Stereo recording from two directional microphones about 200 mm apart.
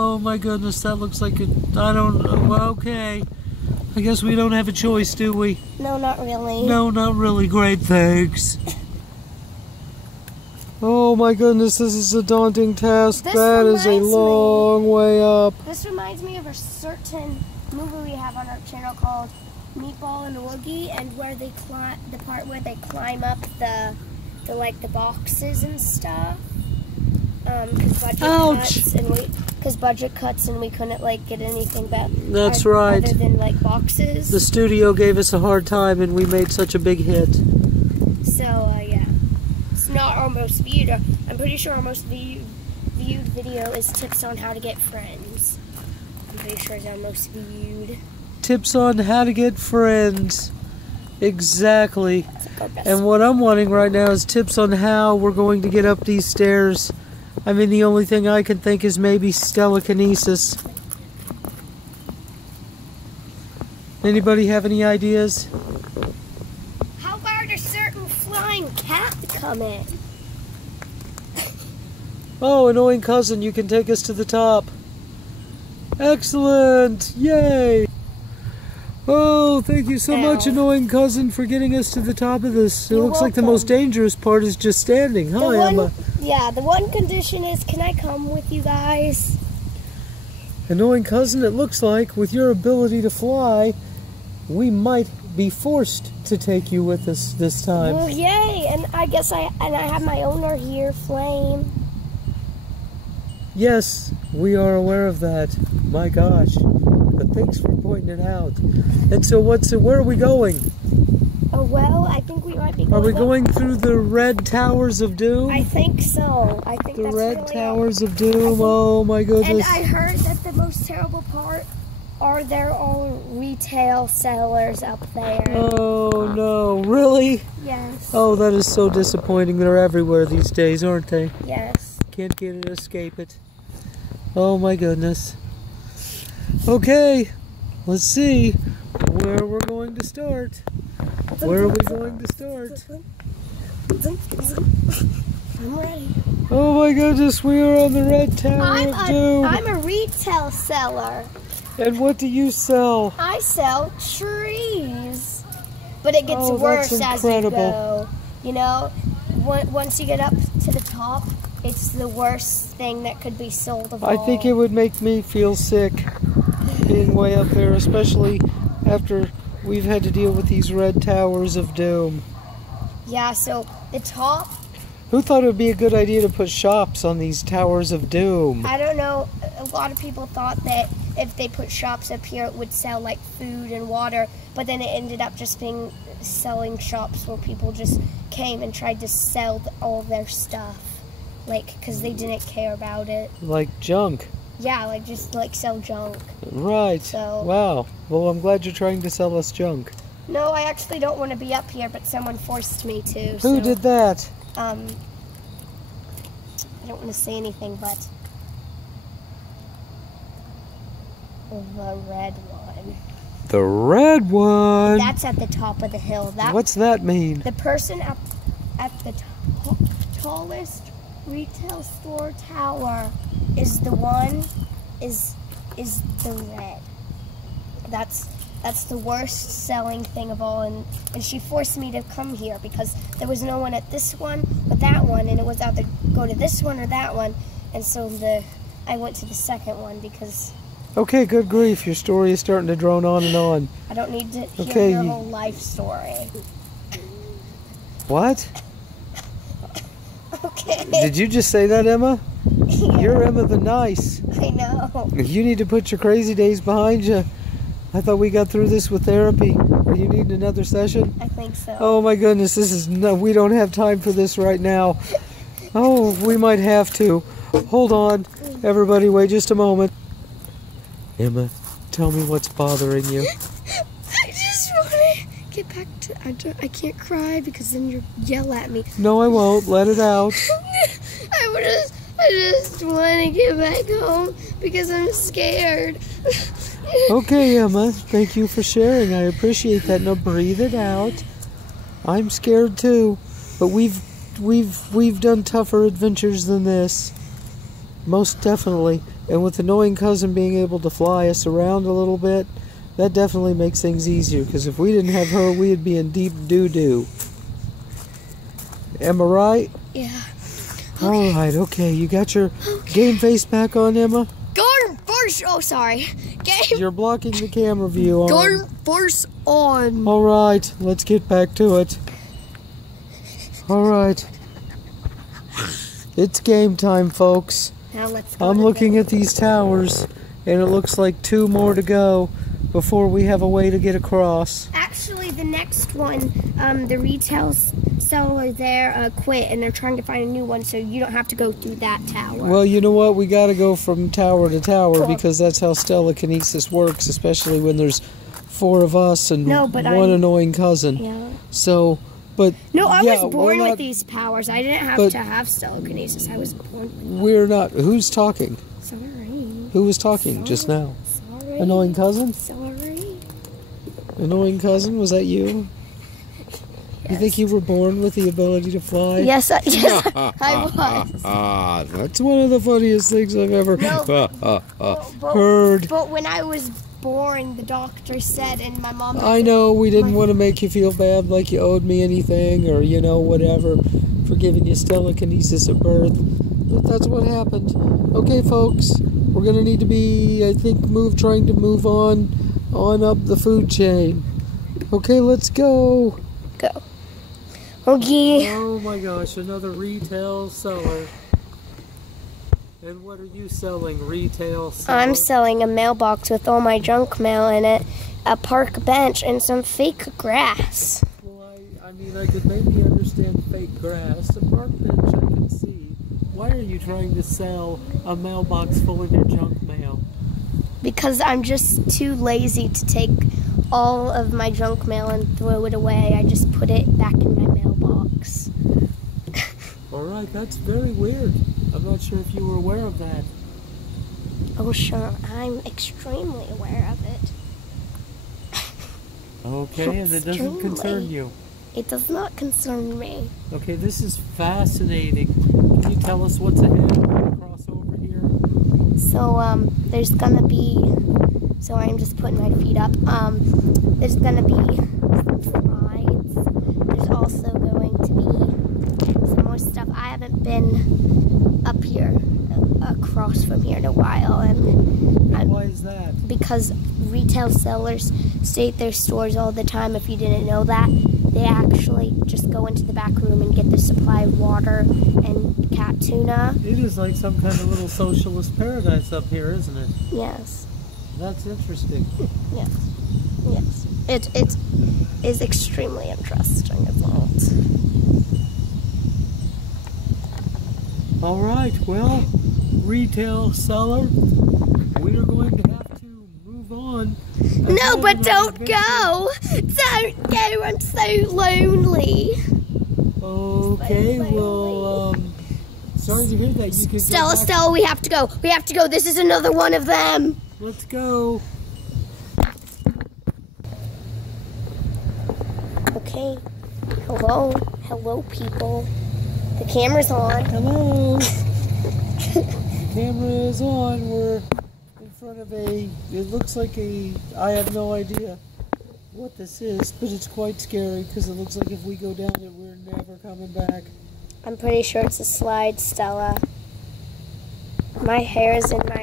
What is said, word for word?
Oh my goodness, that looks like a, I don't, well, okay. I guess we don't have a choice, do we? No, not really. No, not really. Great, thanks. Oh my goodness, this is a daunting task. This that is a long me, way up. This reminds me of a certain movie we have on our channel called Meatball and Woogie, and where they climb, the part where they climb up the, the like the boxes and stuff. Um, because budget Ouch. cuts and we, because budget cuts and we couldn't like get anything back. That's other, right. Other than like boxes. The studio gave us a hard time, and we made such a big hit. So uh, yeah, it's not our most viewed. I'm pretty sure our most viewed viewed video is tips on how to get friends. I'm pretty sure it's our most viewed. Tips on how to get friends. Exactly. And what I'm wanting right now is tips on how we're going to get up these stairs. I mean, the only thing I can think is maybe telekinesis. Anybody have any ideas? How about a certain flying cat come in? Oh, annoying cousin, you can take us to the top. Excellent! Yay! Oh, thank you so Ow. much, annoying cousin, for getting us to the top of this. It You're looks welcome. like the most dangerous part is just standing. Hi, Emma. Yeah, the one condition is, can I come with you guys? Annoying cousin, it looks like, with your ability to fly, we might be forced to take you with us this time. Well, yay! And I guess I and I have my owner here, Flame. Yes, we are aware of that. My gosh. But thanks for pointing it out. And so what's where are we going? Oh, well, I think we might be going... Are we going through the Red Towers of Doom? I think so. I think the that's Red really Towers of Doom. Think, oh, my goodness. And I heard that the most terrible part are there all retail sellers up there. Oh, no. Really? Yes. Oh, that is so disappointing. They're everywhere these days, aren't they? Yes. Can't get it, escape it. Oh, my goodness. Okay, let's see where we're going to start. Where are we going to start? I'm ready. Oh my goodness, we are on the Red Tower I'm of Doom. A, I'm a retail seller. And what do you sell? I sell trees. But it gets oh, worse as you go. You know, once you get up to the top, it's the worst thing that could be sold of all. I think it would make me feel sick being way up there, especially after we've had to deal with these Red Towers of Doom. Yeah, so the top... Who thought it would be a good idea to put shops on these Towers of Doom? I don't know. A lot of people thought that if they put shops up here, it would sell like food and water, but then it ended up just being selling shops where people just came and tried to sell all their stuff. Like, because they didn't care about it. Like junk. Yeah, like just like sell junk. Right. So. Wow. Well, I'm glad you're trying to sell us junk. No, I actually don't want to be up here, but someone forced me to. Who so, did that? Um, I don't want to say anything, but the red one. The red one? That's at the top of the hill. That, What's that mean? The person at, at the tallest retail store tower is the one is is the red. That's that's the worst selling thing of all, and and she forced me to come here because there was no one at this one or that one, and it was either go to this one or that one, and so the I went to the second one because. Okay, good grief! Your story is starting to drone on and on. I don't need to hear okay. your whole life story. What? Okay. Did you just say that, Emma? Yeah. You're Emma the Nice. I know. You need to put your crazy days behind you. I thought we got through this with therapy. Are you needing another session? I think so. Oh my goodness, this is no. We don't have time for this right now. Oh, we might have to. Hold on, everybody. Wait just a moment. Emma, tell me what's bothering you. I just want to get back to... I, don't, I can't cry because then you'll yell at me. No, I won't. Let it out. I would just... I just want to get back home because I'm scared. Okay, Emma. Thank you for sharing. I appreciate that. Now breathe it out. I'm scared too, but we've we've we've done tougher adventures than this. Most definitely. And with the knowing cousin being able to fly us around a little bit, that definitely makes things easier, because if we didn't have her, we'd be in deep doo-doo. Am I right? Yeah. Okay. All right, okay. You got your okay. game face back on, Emma? Garden Force. Oh, sorry. Game. You're blocking the camera view on. Garden Force on. All right, let's get back to it. All right. It's game time, folks. Now let's go. I'm looking bed. at these towers, and it looks like two more to go before we have a way to get across. Actually, the next one, um, the retail seller there uh, quit, and they're trying to find a new one, so you don't have to go through that tower. Well, you know what? We got to go from tower to tower cool. because that's how telekinesis works, especially when there's four of us and no, one I'm, annoying cousin. Yeah. So, but no, I yeah, was born not, with these powers. I didn't have to have telekinesis. I was born with them. We're not. Who's talking? Sorry. Who was talking Sorry. just now? Sorry. Annoying cousin? Sorry. Annoying cousin, was that you? Yes. You think you were born with the ability to fly? Yes, I, yes, I was. Ah, that's one of the funniest things I've ever no, uh, uh, uh, but, heard. But when I was born, the doctor said, and my mom... I know, we didn't want to make you feel bad like you owed me anything, or, you know, whatever, for giving you telekinesis at birth. But that's what happened. Okay, folks, we're going to need to be, I think, move, trying to move on, on up the food chain. Okay, let's go. Go. Okay. Oh my gosh, another retail seller. And what are you selling, retail seller? I'm selling a mailbox with all my junk mail in it, a park bench, and some fake grass. Well, I, I mean, I could maybe understand fake grass. A park bench I can see. Why are you trying to sell a mailbox full of your junk mail? Because I'm just too lazy to take all of my junk mail and throw it away. I just put it back in my mailbox. Alright, that's very weird. I'm not sure if you were aware of that. Oh, sure. I'm extremely aware of it. Okay, and it doesn't concern you. It does not concern me. Okay, this is fascinating. Can you tell us what's ahead when we cross over here? So, um, there's gonna be... So I'm just putting my feet up. Um, there's gonna be some slides. There's also going to be some more stuff. I haven't been up here, uh, across from here in a while. And I'm, why is that? Because retail sellers stay at their stores all the time. If you didn't know that, they actually just go into the back room and get the supply of water and cat tuna. It is like some kind of little socialist paradise up here, isn't it? Yes. That's interesting. Yes, yes. It it is extremely interesting, isn't it? All right. Well, retail seller, we are going to have to move on. No, but don't go. Don't go. I'm so lonely. Okay. So lonely. Well, um, sorry to hear that. You could Stella, Stella, we have to go. We have to go. This is another one of them. Let's go. Okay. Hello. Hello, people. The camera's on. Hello. The camera is on. We're in front of a, it looks like a, I have no idea what this is, but it's quite scary because it looks like if we go down it, we're never coming back. I'm pretty sure it's a slide, Stella. My hair is in my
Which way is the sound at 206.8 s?
20° right (ahead or behind).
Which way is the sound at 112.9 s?
10° right (ahead or behind).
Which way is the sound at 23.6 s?
45° right (ahead or behind).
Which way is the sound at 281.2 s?
40° left (ahead or behind).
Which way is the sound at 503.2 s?
30° right (ahead or behind).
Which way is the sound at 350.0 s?
35° left (ahead or behind).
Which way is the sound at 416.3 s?
35° right (ahead or behind).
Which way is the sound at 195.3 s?
15° right (ahead or behind).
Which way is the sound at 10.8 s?
5° left (ahead or behind).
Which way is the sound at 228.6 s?
15° right (ahead or behind).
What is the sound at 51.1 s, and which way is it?
Speech, centre (ahead or behind).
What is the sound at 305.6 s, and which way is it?
Speech, 5° left (ahead or behind).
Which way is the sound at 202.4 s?
30° right (ahead or behind).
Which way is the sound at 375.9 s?
10° right (ahead or behind).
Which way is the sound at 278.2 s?
50° left (ahead or behind).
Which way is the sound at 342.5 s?
30° left (ahead or behind).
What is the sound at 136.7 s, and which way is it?
Speech, 5° left (ahead or behind).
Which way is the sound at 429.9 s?
25° right (ahead or behind).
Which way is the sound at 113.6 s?
5° left (ahead or behind).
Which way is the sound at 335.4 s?
40° right (ahead or behind).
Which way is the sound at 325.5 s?
10° right (ahead or behind).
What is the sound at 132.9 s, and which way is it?
Speech, 5° left (ahead or behind).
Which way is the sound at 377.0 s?
35° right (ahead or behind).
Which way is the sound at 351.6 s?
30° left (ahead or behind).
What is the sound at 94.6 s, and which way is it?
A woman's voice, 20° right (ahead or behind).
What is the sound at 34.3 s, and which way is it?
Speech, 5° right (ahead or behind).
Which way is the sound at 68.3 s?
35° right (ahead or behind).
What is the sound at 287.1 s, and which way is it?
Speech, 5° right (ahead or behind).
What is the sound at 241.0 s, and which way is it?
Speech, 5° right (ahead or behind).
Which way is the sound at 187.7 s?
15° right (ahead or behind).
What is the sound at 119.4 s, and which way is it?
Speech, 45° right (ahead or behind).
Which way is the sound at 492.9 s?
35° right (ahead or behind).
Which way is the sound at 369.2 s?
10° right (ahead or behind).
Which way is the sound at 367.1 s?
45° left (ahead or behind).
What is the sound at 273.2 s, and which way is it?
Whimper, 50° left (ahead or behind).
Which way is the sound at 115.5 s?
45° right (ahead or behind).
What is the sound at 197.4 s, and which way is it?
Speech, 5° left (ahead or behind).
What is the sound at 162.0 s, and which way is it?
Speech, 15° right (ahead or behind).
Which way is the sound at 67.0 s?
45° right (ahead or behind).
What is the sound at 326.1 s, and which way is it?
Speech, 15° left (ahead or behind).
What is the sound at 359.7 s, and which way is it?
Speech, 30° left (ahead or behind).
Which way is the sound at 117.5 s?
40° right (ahead or behind).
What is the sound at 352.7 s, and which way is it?
Speech, 35° right (ahead or behind).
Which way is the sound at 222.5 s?
20° right (ahead or behind).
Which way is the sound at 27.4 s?
45° right (ahead or behind).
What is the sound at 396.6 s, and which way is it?
Speech, centre (ahead or behind).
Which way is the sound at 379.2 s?
35° left (ahead or behind).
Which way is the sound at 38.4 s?
40° right (ahead or behind).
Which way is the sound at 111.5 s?
35° right (ahead or behind).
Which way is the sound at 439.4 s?
35° right (ahead or behind).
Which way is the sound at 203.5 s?
15° right (ahead or behind).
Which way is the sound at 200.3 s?
10° right (ahead or behind).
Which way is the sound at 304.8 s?
5° left (ahead or behind).